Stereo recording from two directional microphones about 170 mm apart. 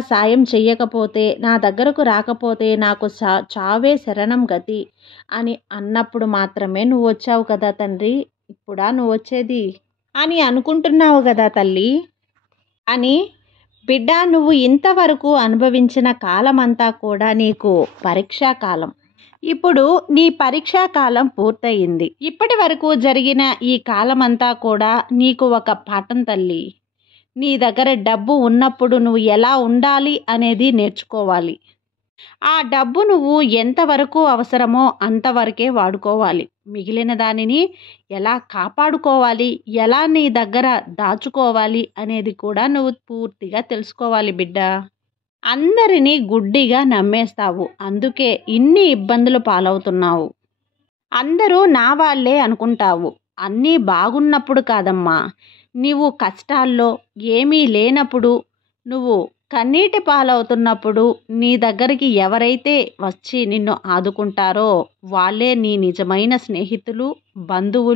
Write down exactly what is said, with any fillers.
సాయం చెయ్యకపోతే, నా దగ్గరకు రాకపోతే నాకు చా చావే శరణం గతి అని అన్నప్పుడు మాత్రమే నువ్వు వచ్చావు కదా తండ్రి. ఇప్పుడా నువ్వు వచ్చేది అని అనుకుంటున్నావు కదా తల్లి అని. బిడ్డ, నువ్వు ఇంతవరకు అనుభవించిన కాలమంతా కూడా నీకు పరీక్షా కాలం. ఇప్పుడు నీ పరీక్షా కాలం పూర్తయింది. ఇప్పటి వరకు జరిగిన ఈ కాలమంతా కూడా నీకు ఒక పాఠం తల్లి. నీ దగ్గర డబ్బు ఉన్నప్పుడు నువ్వు ఎలా ఉండాలి అనేది నేర్చుకోవాలి. ఆ డబ్బు నువ్వు ఎంతవరకు అవసరమో అంతవరకే వాడుకోవాలి. మిగిలిన దానిని ఎలా కాపాడుకోవాలి, ఎలా నీ దగ్గర దాచుకోవాలి అనేది కూడా నువ్వు పూర్తిగా తెలుసుకోవాలి బిడ్డ. అందరినీ గుడ్డిగా నమ్మేస్తావు, అందుకే ఇన్ని ఇబ్బందులు పాలవుతున్నావు. అందరూ నా వాళ్ళే అనుకుంటావు. అన్నీ బాగున్నప్పుడు కాదమ్మా, నీవు కష్టాల్లో ఏమీ లేనప్పుడు, నువ్వు కన్నీటి పాలవుతున్నప్పుడు నీ దగ్గరికి ఎవరైతే వచ్చి నిన్ను ఆదుకుంటారో వాళ్ళే నీ నిజమైన స్నేహితులు, బంధువులు.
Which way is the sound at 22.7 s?
25° left (ahead or behind).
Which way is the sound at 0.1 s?
30° left (ahead or behind).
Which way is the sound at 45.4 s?
30° left (ahead or behind).